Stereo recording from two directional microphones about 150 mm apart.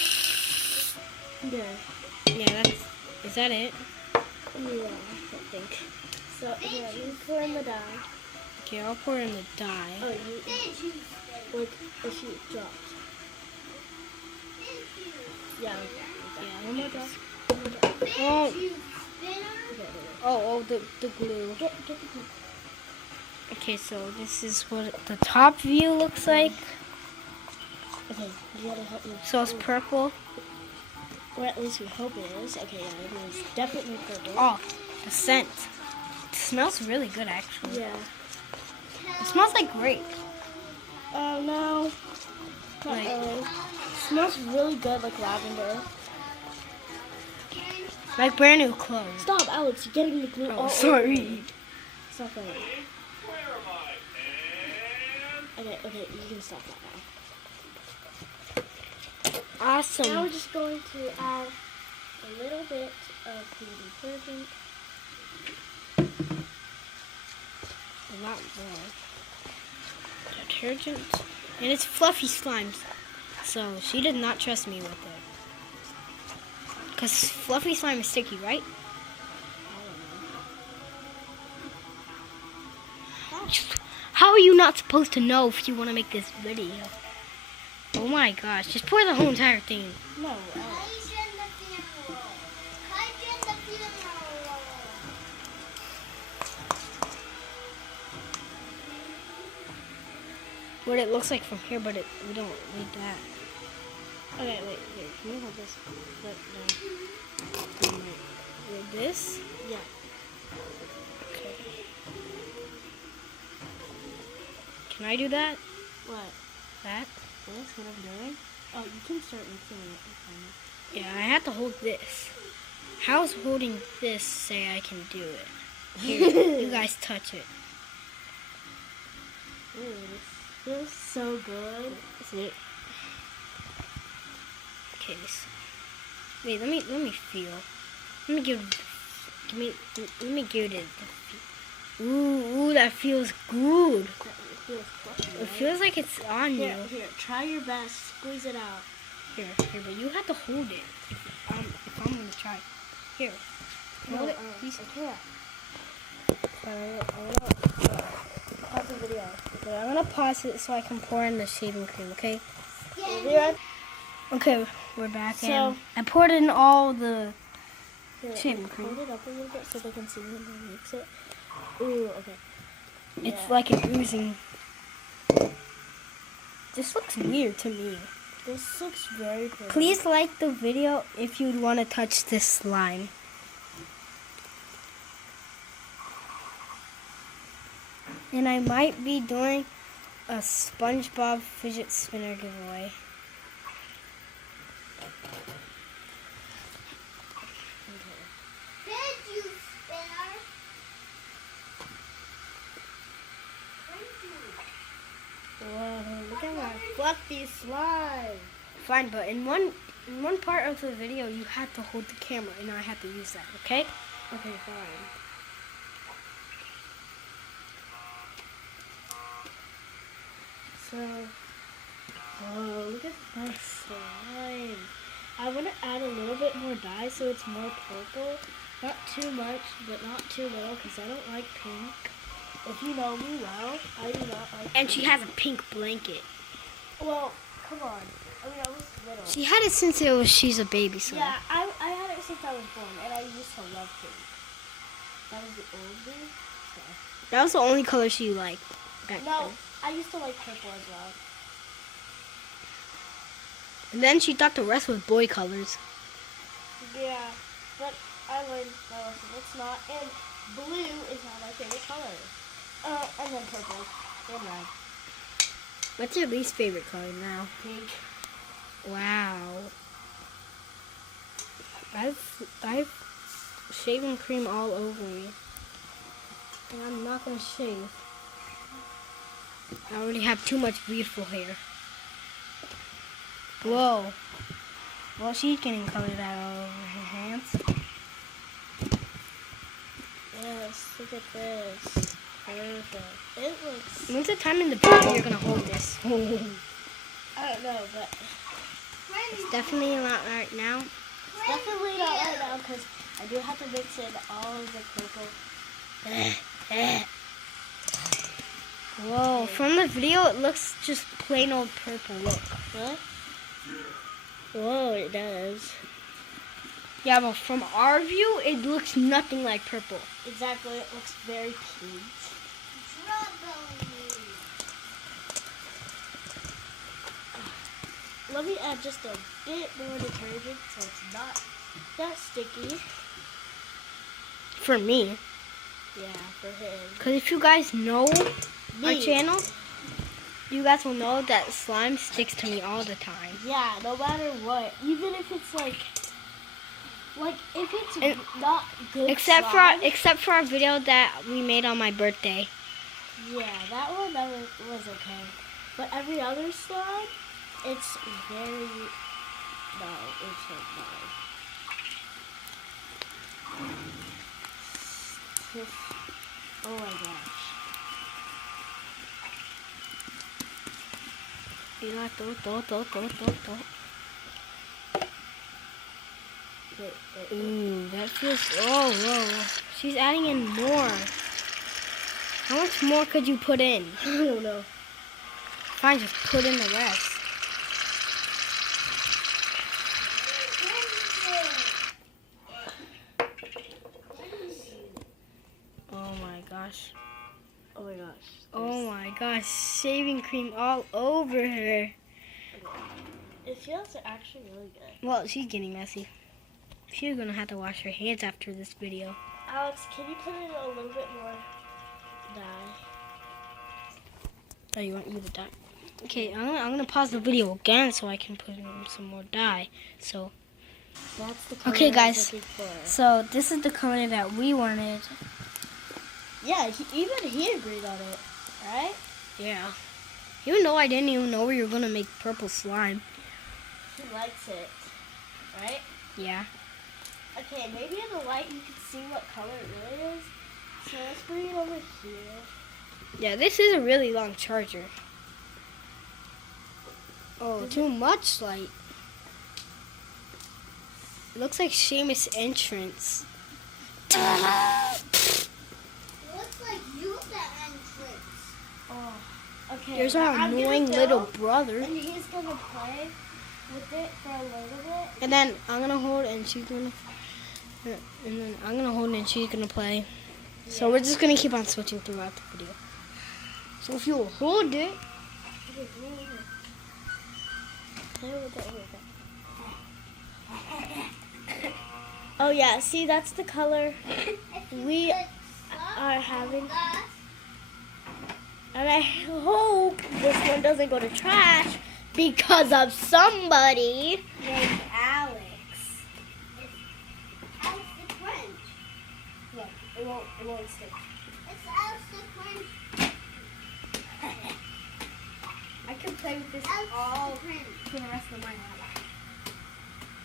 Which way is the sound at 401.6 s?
15° left (ahead or behind).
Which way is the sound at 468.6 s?
45° left (ahead or behind).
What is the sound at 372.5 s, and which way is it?
Speech, 45° left (ahead or behind).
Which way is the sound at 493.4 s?
5° left (ahead or behind).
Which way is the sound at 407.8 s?
5° left (ahead or behind).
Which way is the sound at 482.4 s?
25° left (ahead or behind).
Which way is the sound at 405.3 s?
Centre (ahead or behind).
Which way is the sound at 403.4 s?
40° right (ahead or behind).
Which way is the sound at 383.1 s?
15° left (ahead or behind).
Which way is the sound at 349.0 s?
Centre (ahead or behind).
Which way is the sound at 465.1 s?
20° left (ahead or behind).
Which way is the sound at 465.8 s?
35° left (ahead or behind).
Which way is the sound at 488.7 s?
30° left (ahead or behind).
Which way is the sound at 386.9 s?
25° right (ahead or behind).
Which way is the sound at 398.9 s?
15° left (ahead or behind).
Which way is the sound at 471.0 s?
Centre (ahead or behind).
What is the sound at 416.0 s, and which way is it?
Speech, 5° left (ahead or behind).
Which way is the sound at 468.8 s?
35° left (ahead or behind).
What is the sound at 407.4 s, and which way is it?
Speech, 25° left (ahead or behind).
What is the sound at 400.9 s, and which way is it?
Speech, 30° left (ahead or behind).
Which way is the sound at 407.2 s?
10° left (ahead or behind).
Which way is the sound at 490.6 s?
20° left (ahead or behind).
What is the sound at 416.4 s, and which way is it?
Speech, 15° left (ahead or behind).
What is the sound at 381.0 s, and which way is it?
Water, 20° right (ahead or behind).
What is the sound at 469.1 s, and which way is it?
A woman's voice, 15° left (ahead or behind).